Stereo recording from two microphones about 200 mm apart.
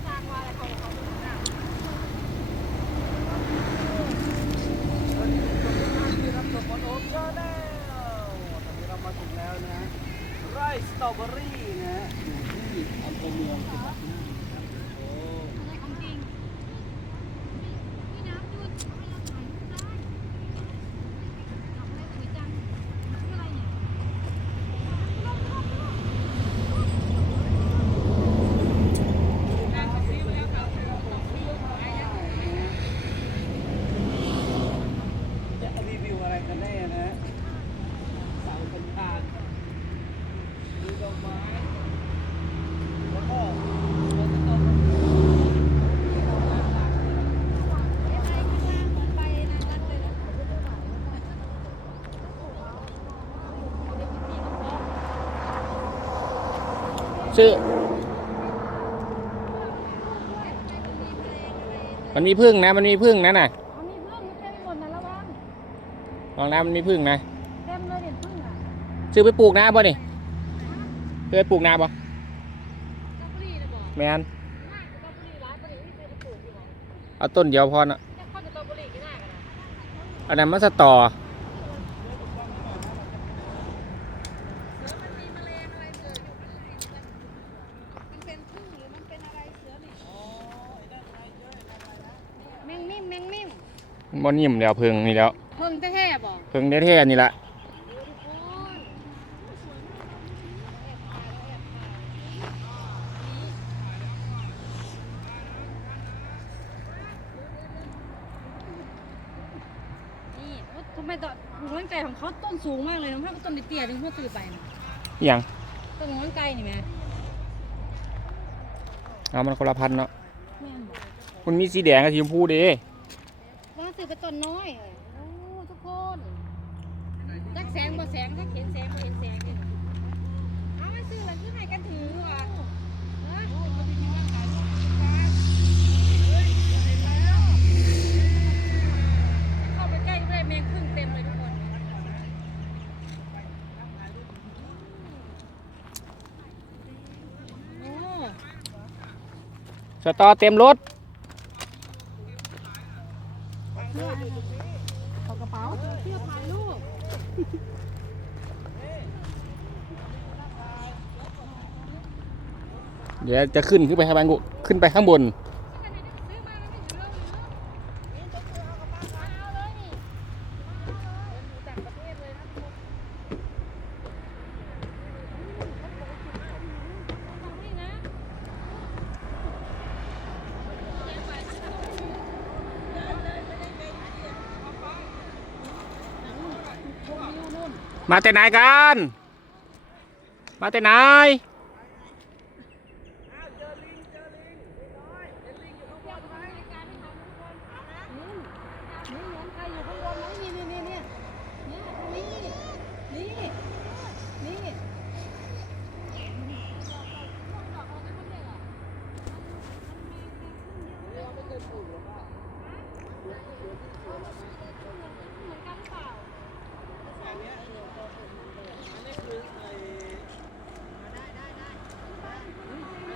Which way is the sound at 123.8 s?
40° left (ahead or behind).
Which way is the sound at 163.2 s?
15° right (ahead or behind).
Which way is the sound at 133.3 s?
55° left (ahead or behind).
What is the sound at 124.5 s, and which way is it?
Speech, 35° left (ahead or behind).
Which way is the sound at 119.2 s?
20° right (ahead or behind).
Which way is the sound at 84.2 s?
55° left (ahead or behind).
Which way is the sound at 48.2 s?
35° left (ahead or behind).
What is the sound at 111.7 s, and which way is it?
Speech, 5° right (ahead or behind).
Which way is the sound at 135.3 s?
20° left (ahead or behind).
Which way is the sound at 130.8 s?
55° left (ahead or behind).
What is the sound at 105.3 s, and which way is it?
Vehicle, 45° left (ahead or behind).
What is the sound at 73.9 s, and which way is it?
Speech, 15° right (ahead or behind).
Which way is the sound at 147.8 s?
50° left (ahead or behind).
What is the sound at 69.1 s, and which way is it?
Speech, 25° right (ahead or behind).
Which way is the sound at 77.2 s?
20° right (ahead or behind).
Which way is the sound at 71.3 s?
30° right (ahead or behind).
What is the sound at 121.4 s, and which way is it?
Speech, 15° right (ahead or behind).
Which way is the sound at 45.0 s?
25° left (ahead or behind).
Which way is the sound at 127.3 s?
50° left (ahead or behind).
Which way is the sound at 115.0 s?
15° right (ahead or behind).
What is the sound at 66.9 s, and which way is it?
Speech, 25° right (ahead or behind).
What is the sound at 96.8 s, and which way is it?
Speech, 20° right (ahead or behind).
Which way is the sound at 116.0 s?
50° left (ahead or behind).